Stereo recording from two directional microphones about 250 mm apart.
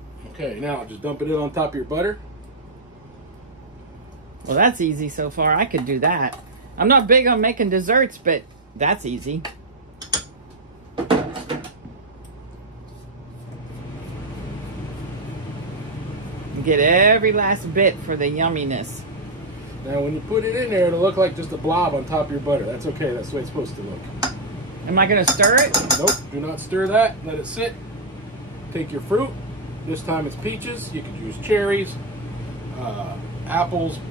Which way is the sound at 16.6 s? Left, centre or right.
Right.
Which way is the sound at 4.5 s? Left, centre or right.
Right.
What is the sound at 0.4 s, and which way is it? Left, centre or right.
Speech, centre.